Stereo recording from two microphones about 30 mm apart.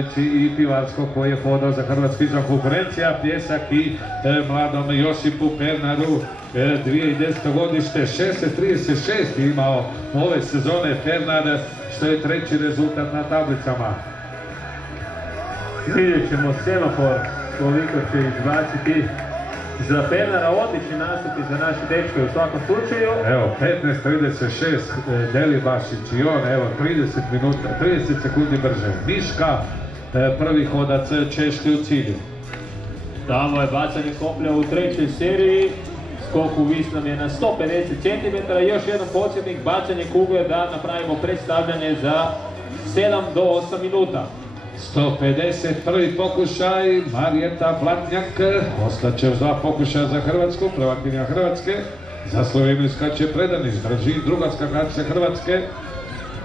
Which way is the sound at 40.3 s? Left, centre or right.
Left.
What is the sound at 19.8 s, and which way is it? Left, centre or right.
A man's voice, left.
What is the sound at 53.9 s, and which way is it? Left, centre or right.
A man's voice, left.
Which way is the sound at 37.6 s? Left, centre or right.
Left.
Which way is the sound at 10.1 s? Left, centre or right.
Left.